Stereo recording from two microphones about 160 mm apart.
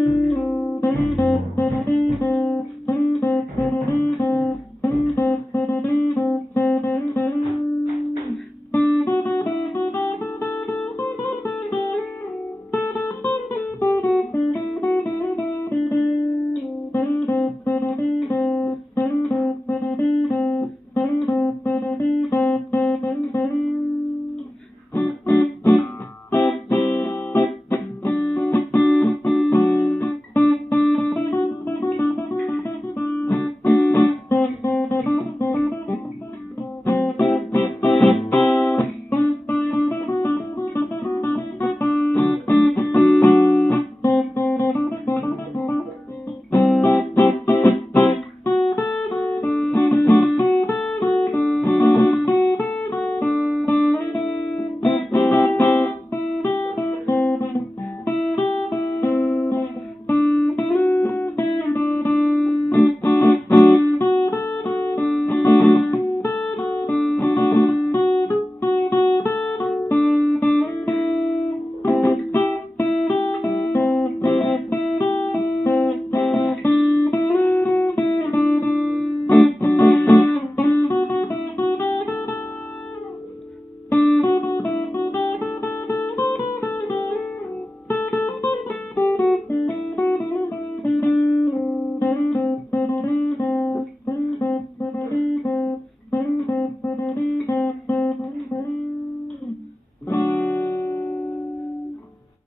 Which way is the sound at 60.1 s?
Centre (ahead or behind).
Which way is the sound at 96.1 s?
15° left (ahead or behind).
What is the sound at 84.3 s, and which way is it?
Guitar, 20° left (ahead or behind).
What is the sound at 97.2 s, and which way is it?
Guitar, centre (ahead or behind).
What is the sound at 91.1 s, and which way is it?
Guitar, centre (ahead or behind).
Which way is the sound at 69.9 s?
Centre (ahead or behind).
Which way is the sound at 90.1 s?
Centre (ahead or behind).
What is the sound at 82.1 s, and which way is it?
Guitar, 10° left (ahead or behind).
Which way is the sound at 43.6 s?
15° left (ahead or behind).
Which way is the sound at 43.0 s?
15° left (ahead or behind).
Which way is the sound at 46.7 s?
Centre (ahead or behind).